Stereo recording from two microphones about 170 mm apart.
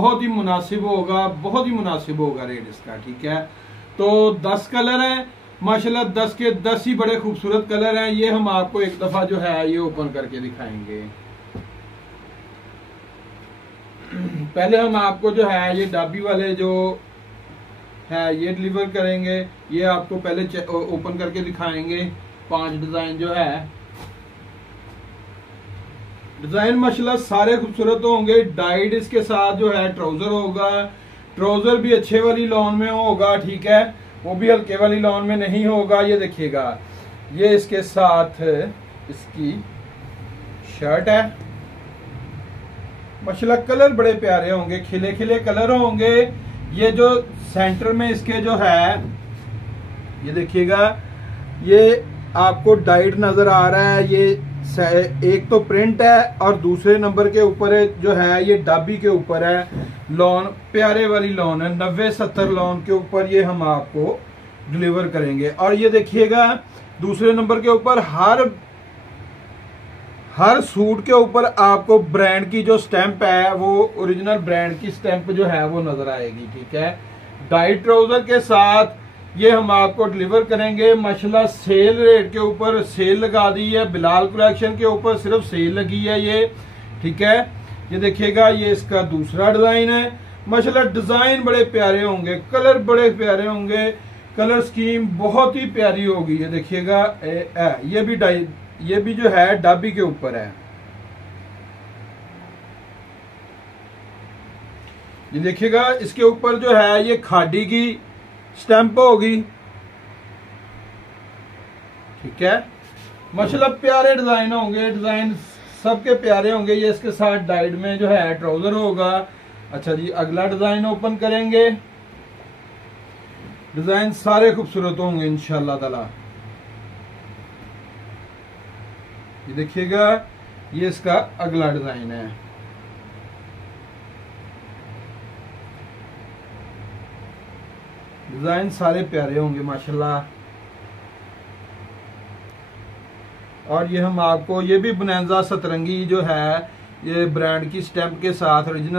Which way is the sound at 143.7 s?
10° right (ahead or behind).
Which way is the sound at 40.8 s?
Centre (ahead or behind).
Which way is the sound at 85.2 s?
Centre (ahead or behind).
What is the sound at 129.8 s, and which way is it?
Speech, 15° left (ahead or behind).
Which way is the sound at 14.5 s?
Centre (ahead or behind).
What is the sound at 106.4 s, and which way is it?
Speech, 10° left (ahead or behind).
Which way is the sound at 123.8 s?
20° left (ahead or behind).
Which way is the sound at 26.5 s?
5° left (ahead or behind).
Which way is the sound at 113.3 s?
5° left (ahead or behind).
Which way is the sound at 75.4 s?
15° right (ahead or behind).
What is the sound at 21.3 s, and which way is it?
A man's voice, centre (ahead or behind).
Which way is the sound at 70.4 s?
15° left (ahead or behind).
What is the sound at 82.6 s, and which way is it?
Speech, 10° left (ahead or behind).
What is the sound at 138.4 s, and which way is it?
A man's voice, 5° left (ahead or behind).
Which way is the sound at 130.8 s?
5° left (ahead or behind).